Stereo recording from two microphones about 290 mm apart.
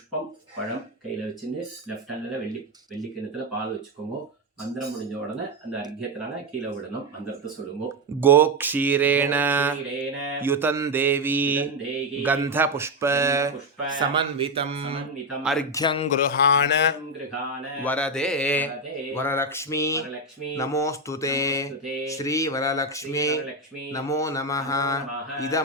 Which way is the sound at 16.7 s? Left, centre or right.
Left.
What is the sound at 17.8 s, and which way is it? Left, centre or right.
Music, centre.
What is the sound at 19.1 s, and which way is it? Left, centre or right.
Speech, centre.